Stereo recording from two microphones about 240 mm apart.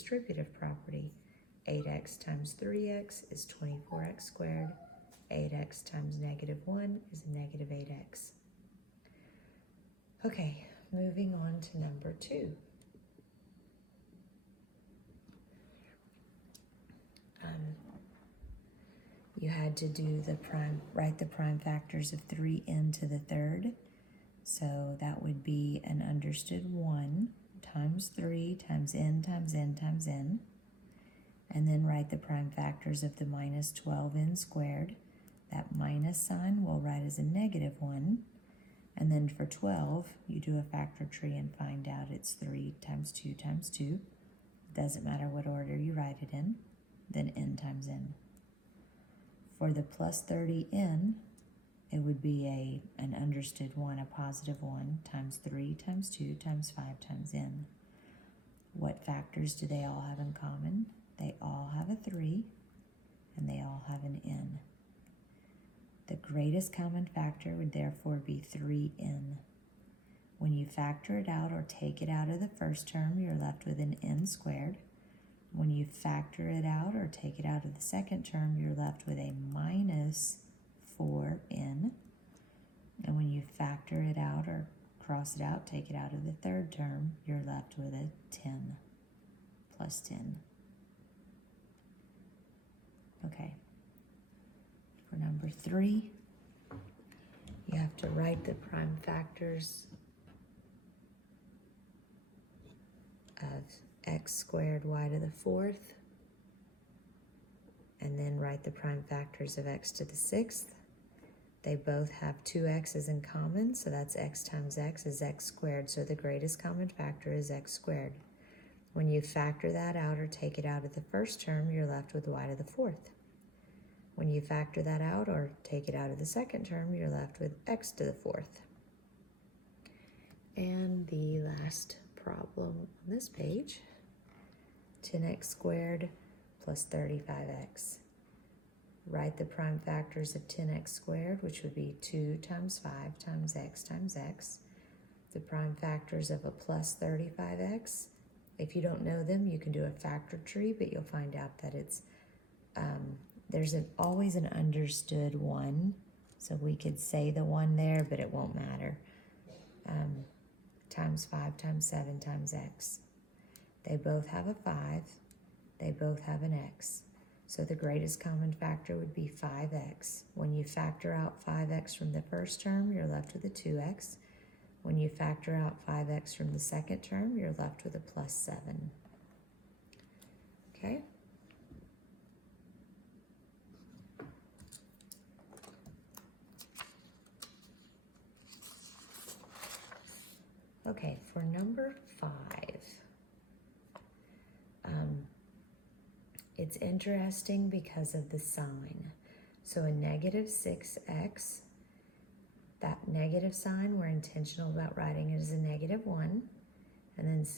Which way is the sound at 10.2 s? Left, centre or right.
Left.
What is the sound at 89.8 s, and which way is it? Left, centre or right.
Speech, left.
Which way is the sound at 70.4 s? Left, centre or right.
Left.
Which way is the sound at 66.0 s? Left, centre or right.
Left.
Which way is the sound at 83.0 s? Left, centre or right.
Left.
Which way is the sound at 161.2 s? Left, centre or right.
Left.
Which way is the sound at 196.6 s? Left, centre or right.
Left.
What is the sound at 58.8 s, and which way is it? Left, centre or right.
Speech, left.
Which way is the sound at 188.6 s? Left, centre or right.
Centre.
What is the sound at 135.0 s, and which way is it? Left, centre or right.
Speech, left.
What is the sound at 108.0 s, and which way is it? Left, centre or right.
Speech, left.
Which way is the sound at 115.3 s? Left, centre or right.
Left.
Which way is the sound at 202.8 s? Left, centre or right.
Left.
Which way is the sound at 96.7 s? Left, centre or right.
Centre.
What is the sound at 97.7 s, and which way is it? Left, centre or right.
Speech, left.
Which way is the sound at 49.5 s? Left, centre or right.
Left.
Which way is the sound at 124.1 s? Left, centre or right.
Left.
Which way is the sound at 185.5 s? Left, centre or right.
Centre.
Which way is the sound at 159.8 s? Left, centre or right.
Left.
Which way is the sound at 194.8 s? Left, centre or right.
Left.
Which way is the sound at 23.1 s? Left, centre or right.
Left.